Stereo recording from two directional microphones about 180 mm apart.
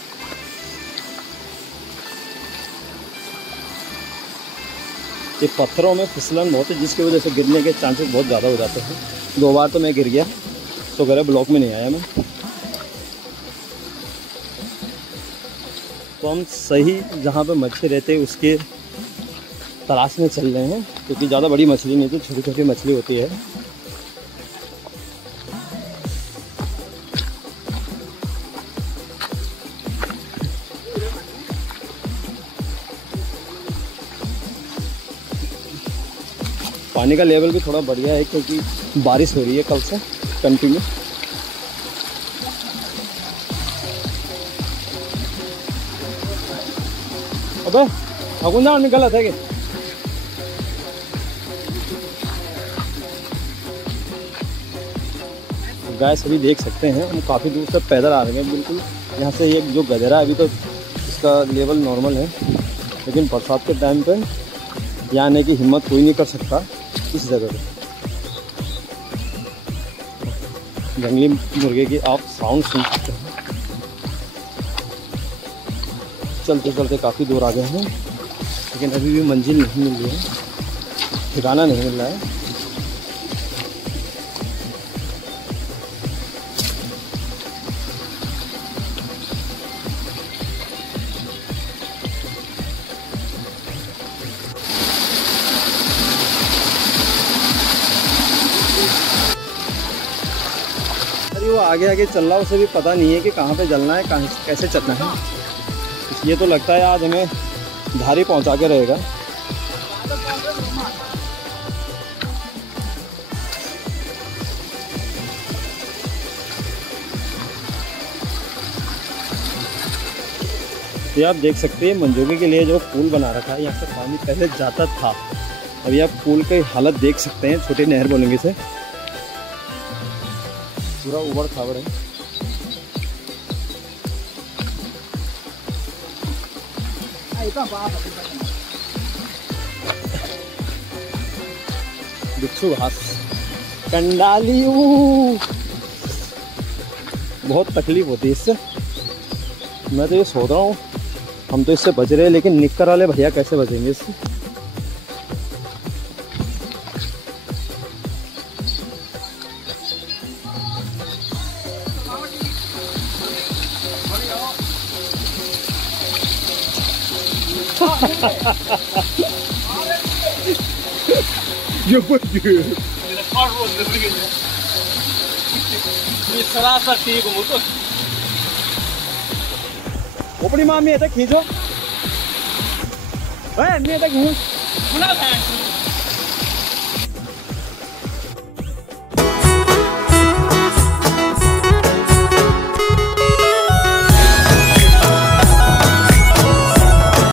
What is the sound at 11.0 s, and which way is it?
Speech, 35° right (ahead or behind).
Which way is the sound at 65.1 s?
25° right (ahead or behind).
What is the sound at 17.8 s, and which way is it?
Speech, 50° right (ahead or behind).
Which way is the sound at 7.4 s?
35° right (ahead or behind).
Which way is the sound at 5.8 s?
35° right (ahead or behind).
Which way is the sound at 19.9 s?
35° right (ahead or behind).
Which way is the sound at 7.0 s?
15° right (ahead or behind).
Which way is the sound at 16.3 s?
40° right (ahead or behind).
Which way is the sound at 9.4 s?
25° right (ahead or behind).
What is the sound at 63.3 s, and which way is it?
Speech, 25° right (ahead or behind).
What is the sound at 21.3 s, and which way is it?
Speech, 35° right (ahead or behind).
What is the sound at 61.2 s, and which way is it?
Speech, 20° right (ahead or behind).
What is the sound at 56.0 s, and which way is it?
Speech, 30° right (ahead or behind).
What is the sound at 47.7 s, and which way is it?
Speech, 25° right (ahead or behind).